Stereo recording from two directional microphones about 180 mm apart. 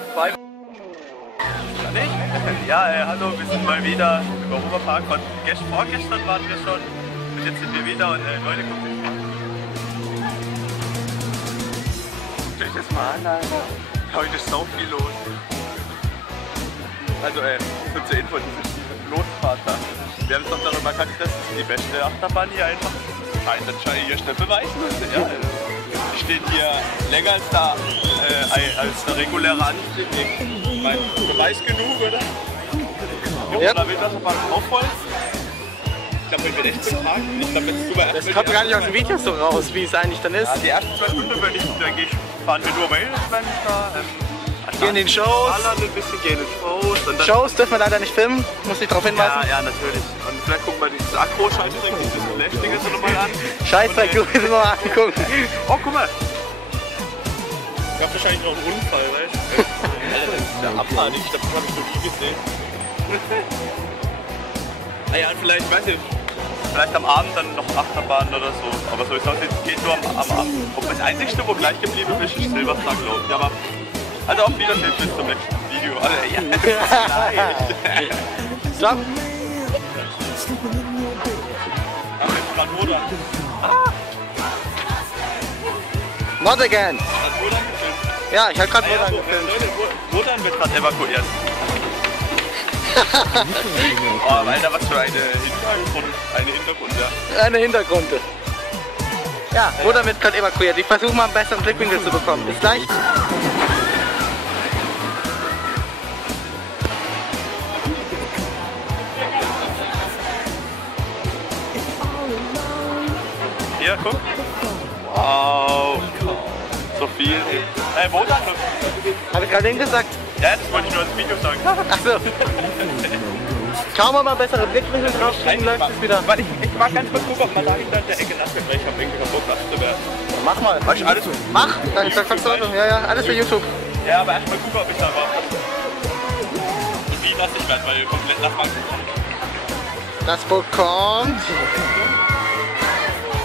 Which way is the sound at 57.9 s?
50° right (ahead or behind).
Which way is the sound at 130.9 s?
15° right (ahead or behind).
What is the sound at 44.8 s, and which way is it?
Speech, centre (ahead or behind).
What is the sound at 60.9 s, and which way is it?
Speech, 35° right (ahead or behind).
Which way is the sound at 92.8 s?
Centre (ahead or behind).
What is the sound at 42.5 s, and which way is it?
Speech, 5° left (ahead or behind).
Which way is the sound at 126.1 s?
Centre (ahead or behind).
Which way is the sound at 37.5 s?
40° left (ahead or behind).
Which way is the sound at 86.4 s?
Centre (ahead or behind).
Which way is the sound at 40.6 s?
20° left (ahead or behind).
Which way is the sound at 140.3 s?
Centre (ahead or behind).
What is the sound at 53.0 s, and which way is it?
Speech, centre (ahead or behind).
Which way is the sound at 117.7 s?
Centre (ahead or behind).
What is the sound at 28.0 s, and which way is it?
Speech, centre (ahead or behind).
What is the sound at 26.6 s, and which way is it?
Speech, 40° left (ahead or behind).